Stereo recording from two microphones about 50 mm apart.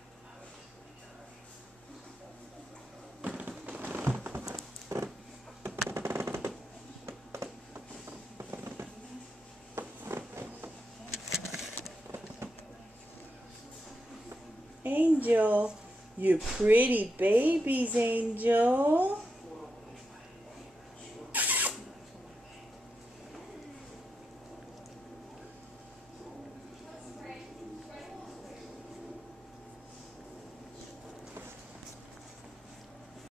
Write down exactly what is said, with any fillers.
Angel, you pretty babies, Angel.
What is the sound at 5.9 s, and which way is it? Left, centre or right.
Drum, right.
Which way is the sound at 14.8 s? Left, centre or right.
Right.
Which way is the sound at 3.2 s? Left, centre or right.
Right.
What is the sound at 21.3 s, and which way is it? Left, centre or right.
Drill, right.